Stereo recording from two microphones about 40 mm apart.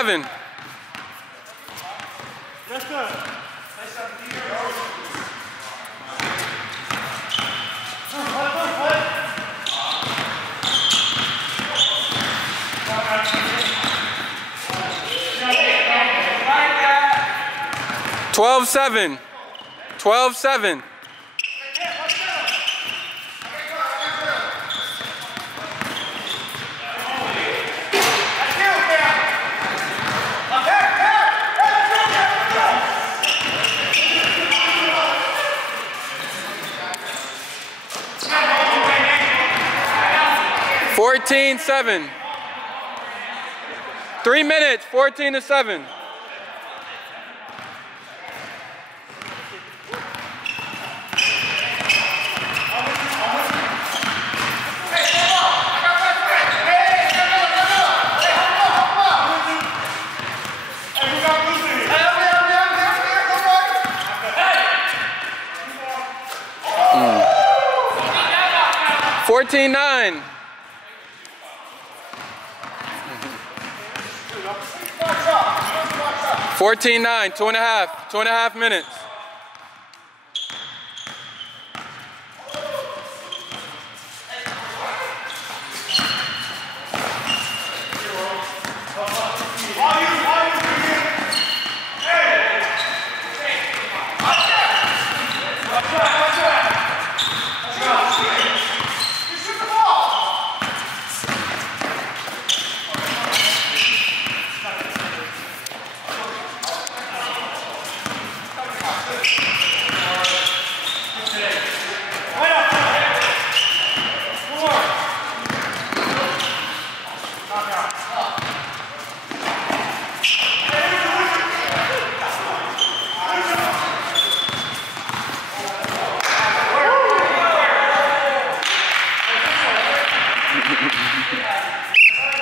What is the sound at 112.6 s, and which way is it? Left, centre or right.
Basketball bounce, centre.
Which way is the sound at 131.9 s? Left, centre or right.
Centre.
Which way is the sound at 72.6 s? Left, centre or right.
Centre.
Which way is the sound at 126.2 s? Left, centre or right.
Centre.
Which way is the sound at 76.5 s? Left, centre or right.
Centre.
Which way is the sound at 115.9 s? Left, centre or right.
Centre.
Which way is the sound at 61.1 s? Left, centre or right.
Centre.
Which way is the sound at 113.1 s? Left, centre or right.
Centre.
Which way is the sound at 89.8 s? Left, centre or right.
Centre.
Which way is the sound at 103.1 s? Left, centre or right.
Centre.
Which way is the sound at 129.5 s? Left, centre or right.
Centre.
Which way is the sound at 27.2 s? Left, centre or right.
Centre.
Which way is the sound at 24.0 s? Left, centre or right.
Centre.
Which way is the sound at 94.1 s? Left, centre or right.
Centre.